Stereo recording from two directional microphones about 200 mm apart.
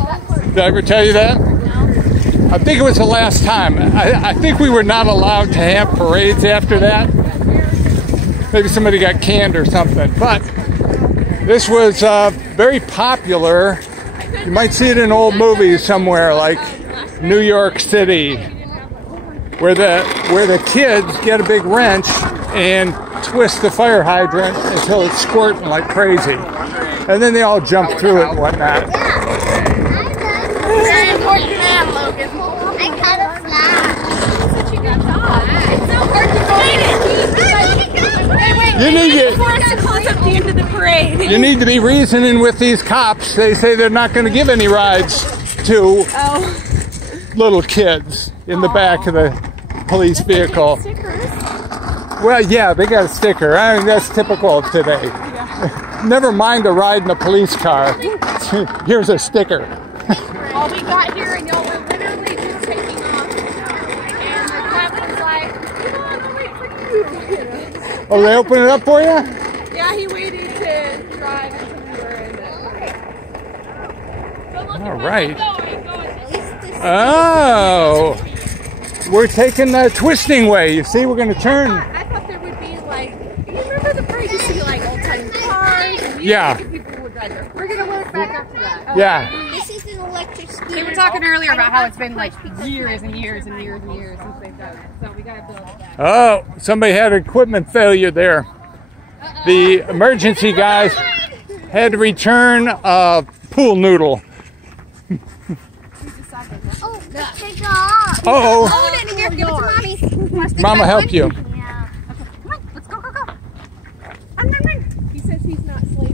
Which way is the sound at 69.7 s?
55° right (ahead or behind).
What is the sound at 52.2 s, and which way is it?
Speech, 10° right (ahead or behind).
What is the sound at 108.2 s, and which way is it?
Speech, 10° right (ahead or behind).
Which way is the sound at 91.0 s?
60° right (ahead or behind).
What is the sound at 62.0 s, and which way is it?
Vehicle, 40° right (ahead or behind).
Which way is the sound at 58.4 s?
20° right (ahead or behind).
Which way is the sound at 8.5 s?
5° right (ahead or behind).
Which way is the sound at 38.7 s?
90° right.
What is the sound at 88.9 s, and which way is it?
Speech, 5° right (ahead or behind).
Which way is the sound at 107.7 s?
5° left (ahead or behind).